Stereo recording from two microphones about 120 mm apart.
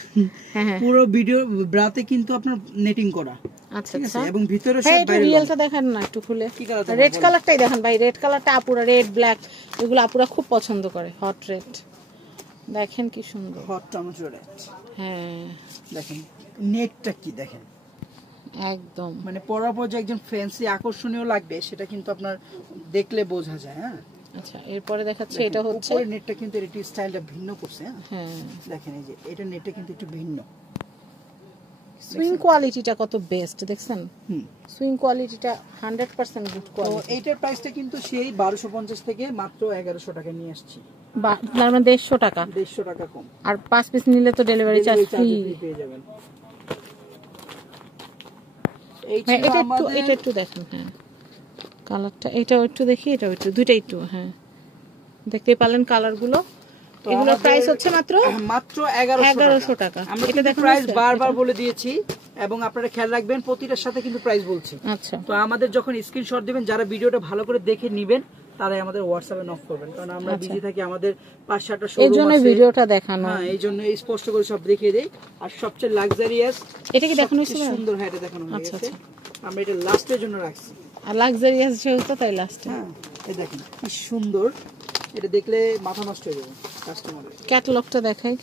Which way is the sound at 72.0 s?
45° right (ahead or behind).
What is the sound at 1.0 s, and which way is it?
Speech, 90° right.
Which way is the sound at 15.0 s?
50° right (ahead or behind).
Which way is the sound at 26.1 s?
20° right (ahead or behind).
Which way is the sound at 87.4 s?
50° right (ahead or behind).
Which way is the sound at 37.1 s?
60° right (ahead or behind).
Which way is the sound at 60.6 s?
Centre (ahead or behind).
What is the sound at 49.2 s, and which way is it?
Speech, 30° right (ahead or behind).